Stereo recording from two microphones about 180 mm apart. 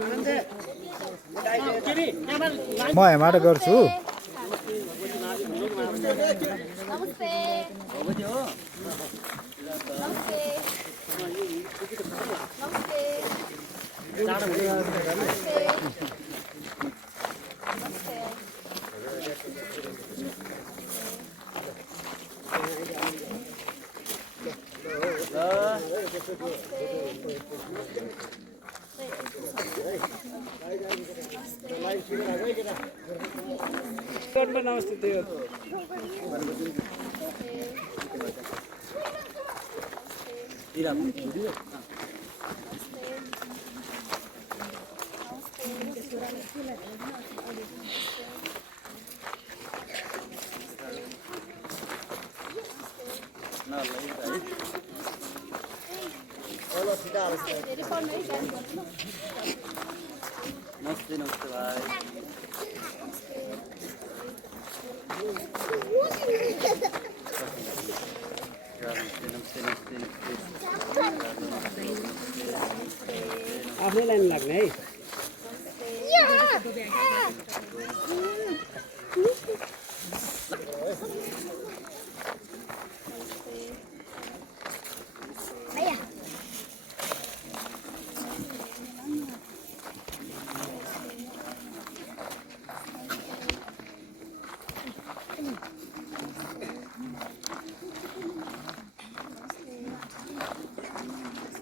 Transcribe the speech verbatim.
म हेमाड गर्छु नमस्ते नमस्ते नमस्ते देव नमस्ते नमस्ते भाई आफ्नै लाइन लाग्ने है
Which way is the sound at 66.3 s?
55° right (ahead or behind).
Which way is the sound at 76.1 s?
50° left (ahead or behind).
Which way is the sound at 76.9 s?
45° left (ahead or behind).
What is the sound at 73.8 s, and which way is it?
Speech, 50° left (ahead or behind).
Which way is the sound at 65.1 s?
5° left (ahead or behind).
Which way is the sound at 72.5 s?
20° left (ahead or behind).